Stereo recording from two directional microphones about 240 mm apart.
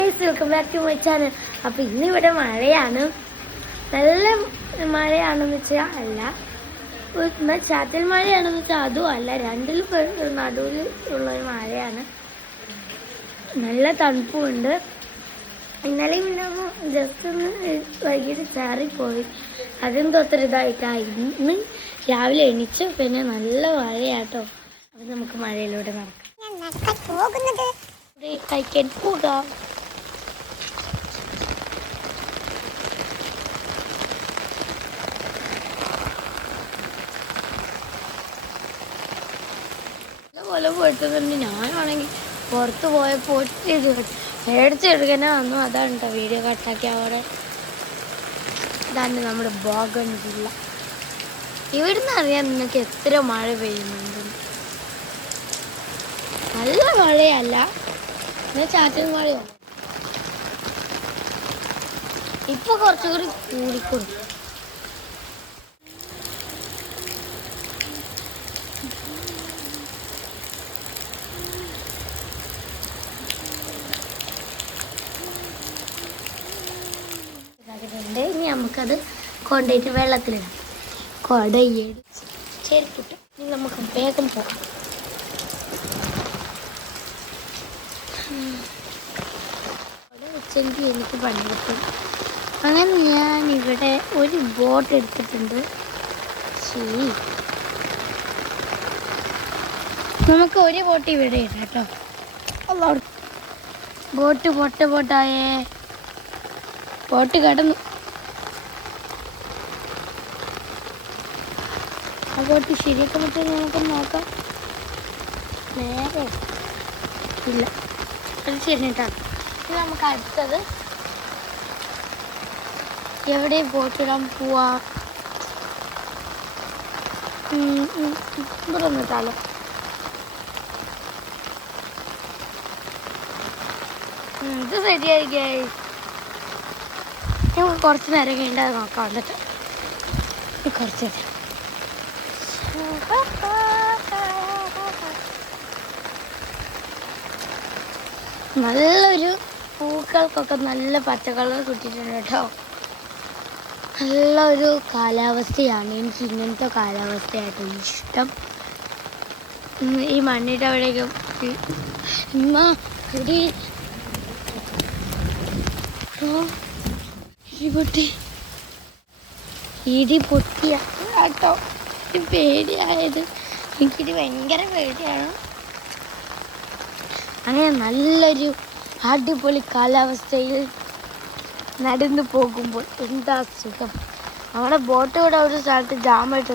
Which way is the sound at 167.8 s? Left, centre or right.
Centre.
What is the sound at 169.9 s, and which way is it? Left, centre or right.
Speech, right.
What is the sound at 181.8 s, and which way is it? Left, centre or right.
Speech, centre.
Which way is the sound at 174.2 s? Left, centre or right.
Right.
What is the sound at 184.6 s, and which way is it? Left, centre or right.
Speech, centre.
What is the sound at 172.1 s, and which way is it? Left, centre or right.
Speech, right.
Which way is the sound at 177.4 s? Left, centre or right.
Centre.